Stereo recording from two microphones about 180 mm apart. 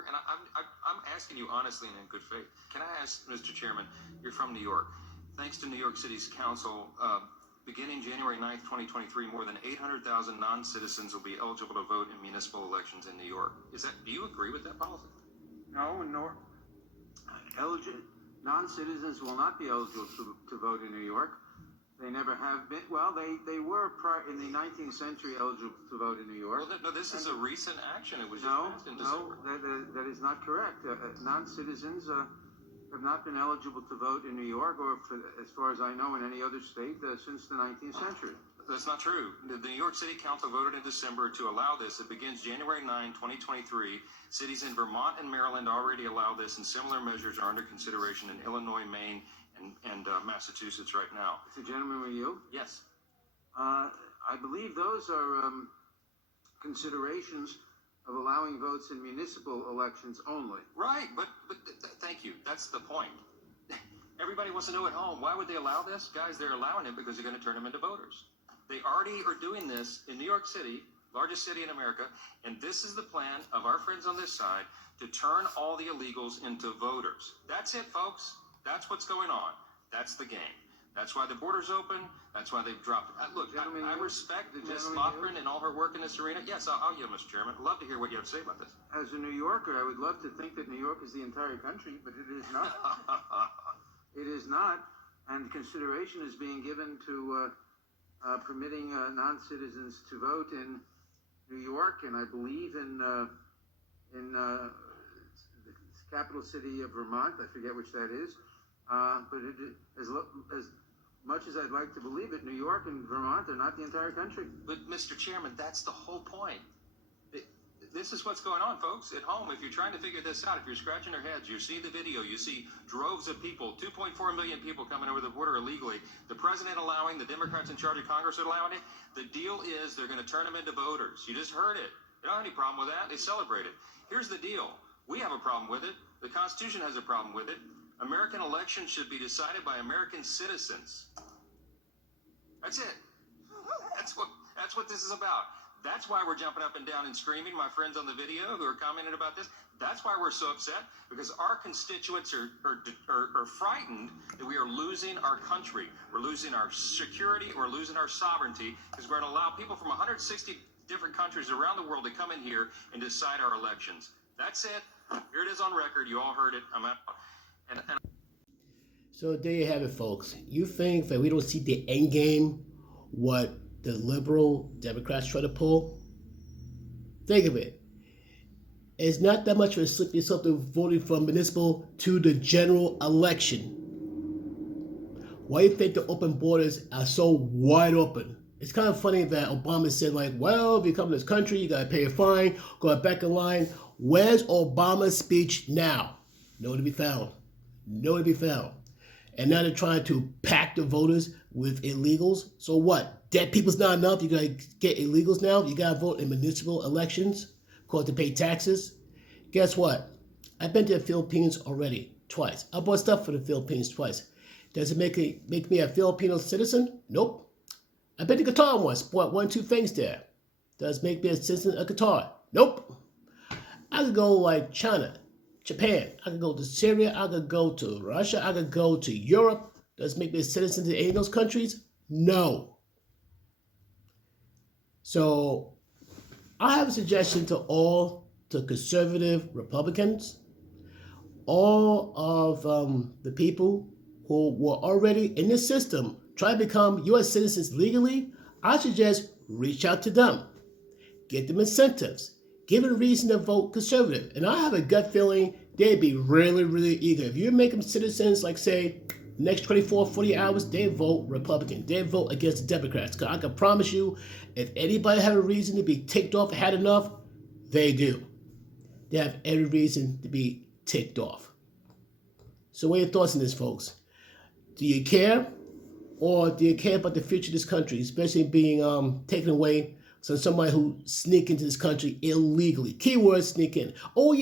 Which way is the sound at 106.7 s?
20° right (ahead or behind).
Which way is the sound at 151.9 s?
20° right (ahead or behind).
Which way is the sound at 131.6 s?
40° right (ahead or behind).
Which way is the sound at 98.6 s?
20° right (ahead or behind).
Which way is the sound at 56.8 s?
25° right (ahead or behind).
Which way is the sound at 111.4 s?
20° right (ahead or behind).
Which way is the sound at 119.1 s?
20° right (ahead or behind).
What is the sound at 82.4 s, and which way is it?
Speech, 20° right (ahead or behind).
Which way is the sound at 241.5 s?
5° left (ahead or behind).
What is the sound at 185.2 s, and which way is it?
A man's voice, 5° left (ahead or behind).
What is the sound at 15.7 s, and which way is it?
Speech, 25° right (ahead or behind).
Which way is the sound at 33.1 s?
20° right (ahead or behind).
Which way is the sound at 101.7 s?
20° right (ahead or behind).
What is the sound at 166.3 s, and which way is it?
A man's voice, 20° right (ahead or behind).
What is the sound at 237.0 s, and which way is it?
Speech, 5° left (ahead or behind).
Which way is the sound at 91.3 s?
25° right (ahead or behind).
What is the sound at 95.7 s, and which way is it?
Speech, 25° right (ahead or behind).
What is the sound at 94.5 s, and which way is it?
Speech, 20° right (ahead or behind).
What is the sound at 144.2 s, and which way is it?
Speech, 20° right (ahead or behind).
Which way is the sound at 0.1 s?
20° right (ahead or behind).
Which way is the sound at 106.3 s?
40° right (ahead or behind).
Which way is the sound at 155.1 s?
20° right (ahead or behind).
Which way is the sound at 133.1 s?
20° right (ahead or behind).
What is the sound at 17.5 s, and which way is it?
Speech, 20° right (ahead or behind).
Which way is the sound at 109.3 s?
25° right (ahead or behind).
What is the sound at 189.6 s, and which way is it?
A man's voice, 5° left (ahead or behind).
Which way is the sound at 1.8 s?
20° right (ahead or behind).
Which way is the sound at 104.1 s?
20° right (ahead or behind).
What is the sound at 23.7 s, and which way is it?
A man's voice, 25° right (ahead or behind).